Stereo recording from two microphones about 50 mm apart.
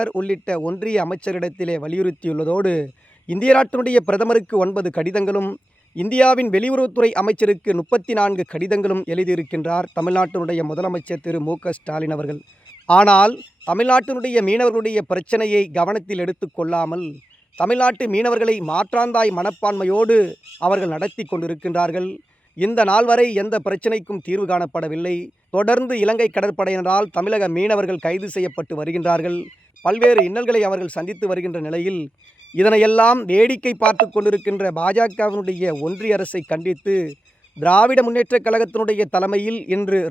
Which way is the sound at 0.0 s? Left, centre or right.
Left.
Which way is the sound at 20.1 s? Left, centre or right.
Left.